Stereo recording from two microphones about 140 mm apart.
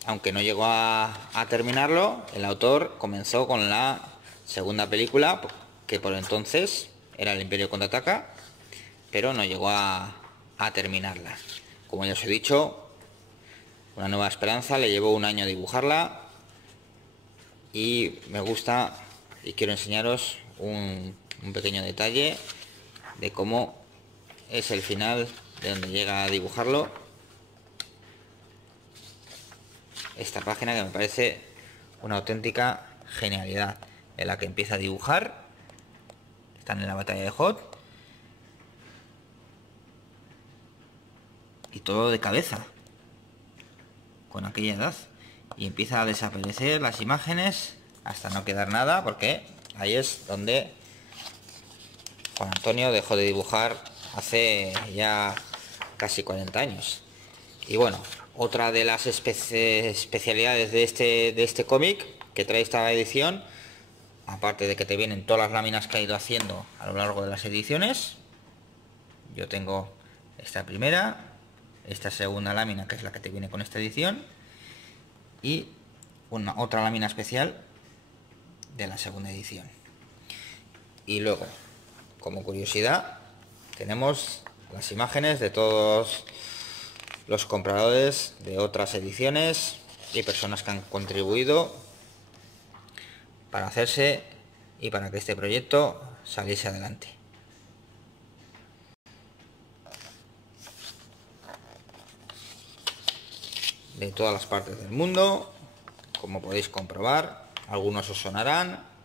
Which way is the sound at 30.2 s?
20° left (ahead or behind).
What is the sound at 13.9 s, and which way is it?
Speech, 15° left (ahead or behind).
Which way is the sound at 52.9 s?
10° left (ahead or behind).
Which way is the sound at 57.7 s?
20° left (ahead or behind).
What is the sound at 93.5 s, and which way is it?
Speech, 10° left (ahead or behind).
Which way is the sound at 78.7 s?
15° left (ahead or behind).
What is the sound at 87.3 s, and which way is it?
Speech, 10° left (ahead or behind).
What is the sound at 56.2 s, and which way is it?
Speech, 15° left (ahead or behind).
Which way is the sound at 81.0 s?
20° left (ahead or behind).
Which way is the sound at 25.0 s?
15° left (ahead or behind).